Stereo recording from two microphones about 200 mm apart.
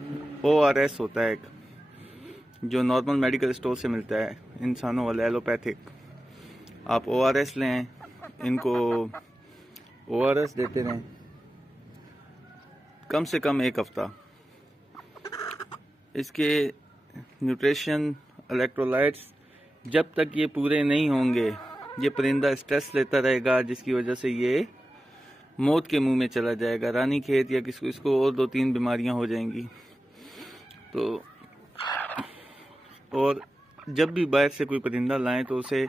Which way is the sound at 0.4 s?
Centre (ahead or behind).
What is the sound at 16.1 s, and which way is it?
A man's voice, centre (ahead or behind).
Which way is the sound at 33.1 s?
5° right (ahead or behind).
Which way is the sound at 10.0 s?
5° right (ahead or behind).